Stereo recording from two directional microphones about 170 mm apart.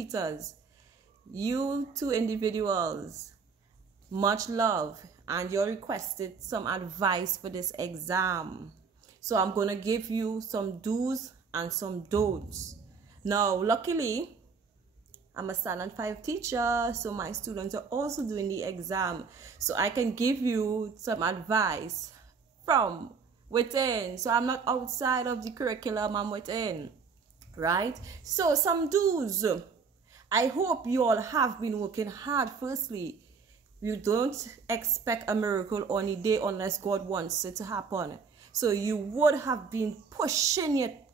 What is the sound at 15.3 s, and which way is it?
A woman's voice, 15° right (ahead or behind).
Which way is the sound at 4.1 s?
20° right (ahead or behind).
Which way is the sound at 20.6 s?
20° right (ahead or behind).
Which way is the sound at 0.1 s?
20° right (ahead or behind).